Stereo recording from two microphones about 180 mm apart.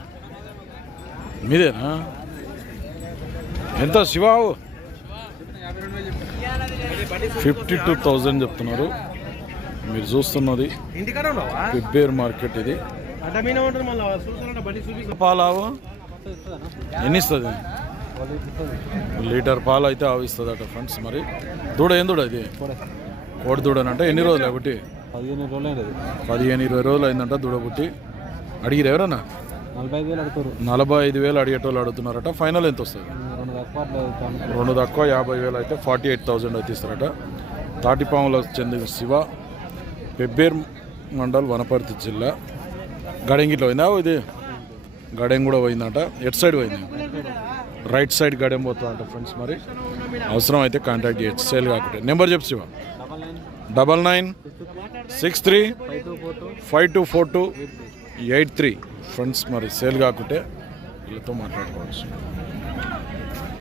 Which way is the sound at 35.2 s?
20° right (ahead or behind).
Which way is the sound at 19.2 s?
5° right (ahead or behind).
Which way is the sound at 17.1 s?
10° right (ahead or behind).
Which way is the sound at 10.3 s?
25° left (ahead or behind).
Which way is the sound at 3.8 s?
5° right (ahead or behind).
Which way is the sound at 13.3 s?
35° left (ahead or behind).